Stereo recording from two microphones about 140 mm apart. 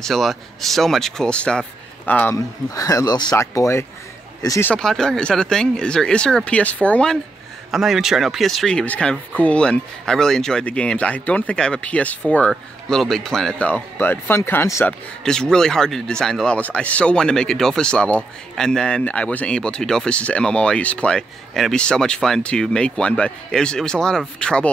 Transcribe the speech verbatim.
Godzilla, so much cool stuff. Um, little Sackboy. Is he so popular? Is that a thing? Is there is there a P S four one? I'm not even sure. No, P S three, he was kind of cool, and I really enjoyed the games. I don't think I have a P S four Little Big Planet, though, but fun concept. Just really hard to design the levels. I so wanted to make a Dofus level, and then I wasn't able to. Dofus is an M M O I used to play, and it'd be so much fun to make one, but it was, it was a lot of trouble.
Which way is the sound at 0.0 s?
Centre (ahead or behind).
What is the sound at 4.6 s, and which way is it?
Speech, 5° left (ahead or behind).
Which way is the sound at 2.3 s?
25° left (ahead or behind).